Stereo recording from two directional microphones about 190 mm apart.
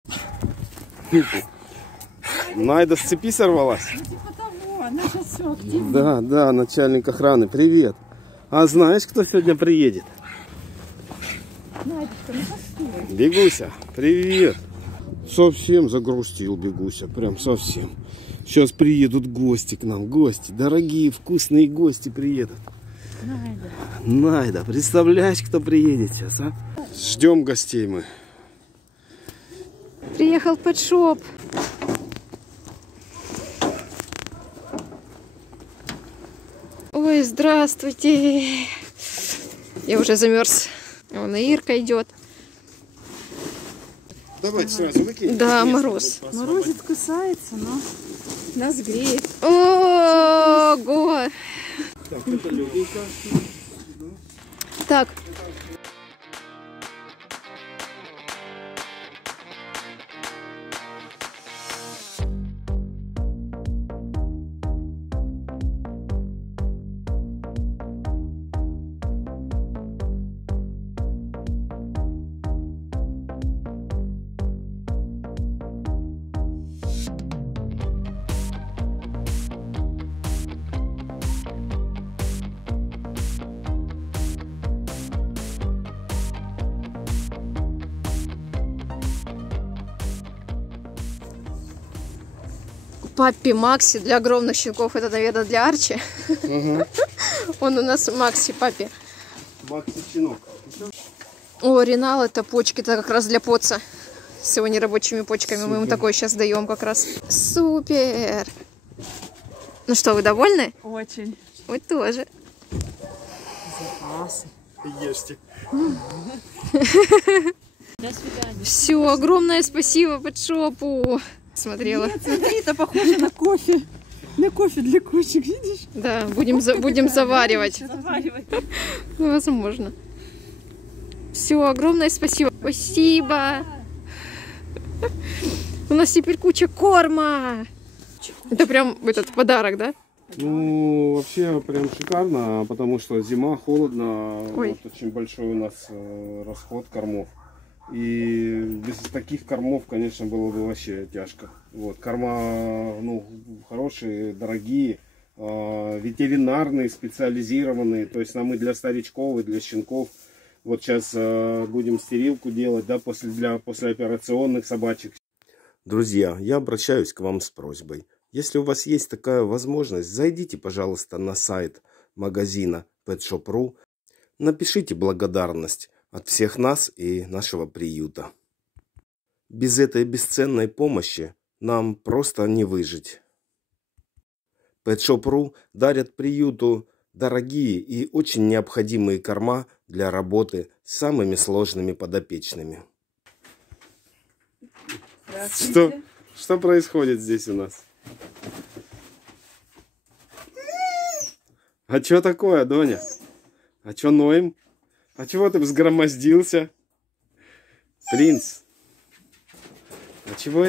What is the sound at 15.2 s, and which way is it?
Speech, 30° right (ahead or behind).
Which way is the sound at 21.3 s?
35° right (ahead or behind).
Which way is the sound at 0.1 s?
25° left (ahead or behind).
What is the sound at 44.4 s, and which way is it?
Speech, 50° right (ahead or behind).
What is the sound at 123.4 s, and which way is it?
Speech, 25° right (ahead or behind).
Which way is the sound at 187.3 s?
10° left (ahead or behind).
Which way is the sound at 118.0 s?
35° right (ahead or behind).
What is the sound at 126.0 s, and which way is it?
A woman's voice, 5° right (ahead or behind).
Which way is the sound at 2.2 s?
15° left (ahead or behind).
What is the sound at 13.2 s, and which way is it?
Speech, 5° right (ahead or behind).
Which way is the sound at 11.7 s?
5° right (ahead or behind).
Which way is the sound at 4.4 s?
30° left (ahead or behind).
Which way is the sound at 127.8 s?
50° right (ahead or behind).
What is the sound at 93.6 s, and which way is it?
Speech, 5° right (ahead or behind).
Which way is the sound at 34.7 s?
25° left (ahead or behind).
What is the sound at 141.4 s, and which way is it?
Speech, 15° right (ahead or behind).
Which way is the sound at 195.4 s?
Centre (ahead or behind).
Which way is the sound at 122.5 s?
5° right (ahead or behind).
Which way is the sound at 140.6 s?
15° right (ahead or behind).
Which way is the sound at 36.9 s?
5° right (ahead or behind).